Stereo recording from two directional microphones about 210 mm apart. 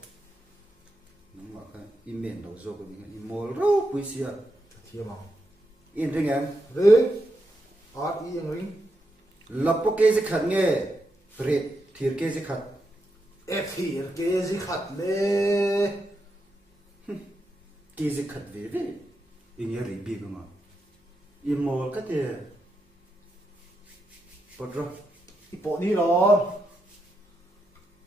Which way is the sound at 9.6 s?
5° right (ahead or behind).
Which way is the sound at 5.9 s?
5° right (ahead or behind).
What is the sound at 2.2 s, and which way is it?
Speech, 5° right (ahead or behind).